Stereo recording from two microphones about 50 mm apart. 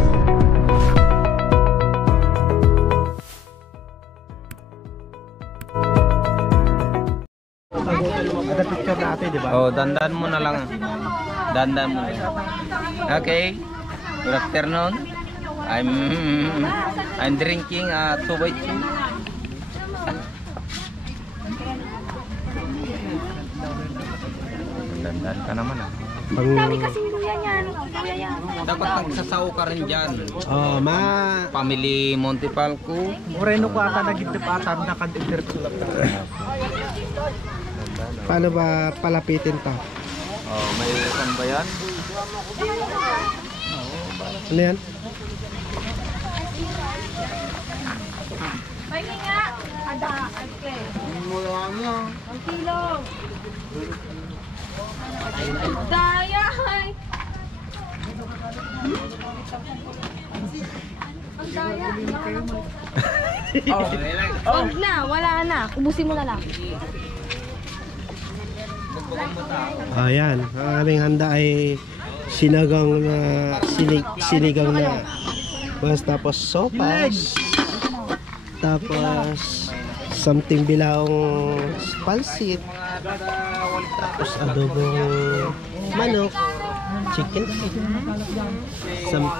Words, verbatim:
Ada picture natin, di ba? Oh, dandan mo na lang. Dandan mo na. Okay. Good afternoon. I'm I'm drinking uh, two by two. Dandan ka naman ah. Dami kasing kuya niyan. Kuya yan. Dapat nagsasaw ka rin dyan. Oh, ma. Family Montefalco. Moreno ko ata nagintip ata nakadinter ko lang. Paano ba palapitin to? Oh, may ikan ba yan? Ano yan? May nga. Ada. Okay. Mula nga. Ang kilo. Daya. Ang daya. Oh, wag na. Wala na. Kubusin mo na lang. Ayan, ang aming handa ay sinigang na sinig, sinigang na mas tapos sopas, tapos something bilaong palsit, tapos adobong manok, chicken feet, some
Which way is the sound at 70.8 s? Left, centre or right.
Right.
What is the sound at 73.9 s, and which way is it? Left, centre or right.
Speech, right.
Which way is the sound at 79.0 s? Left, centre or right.
Right.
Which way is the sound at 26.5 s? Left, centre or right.
Right.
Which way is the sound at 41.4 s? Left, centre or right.
Centre.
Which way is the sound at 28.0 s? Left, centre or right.
Centre.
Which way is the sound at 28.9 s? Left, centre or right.
Right.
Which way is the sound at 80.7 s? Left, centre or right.
Right.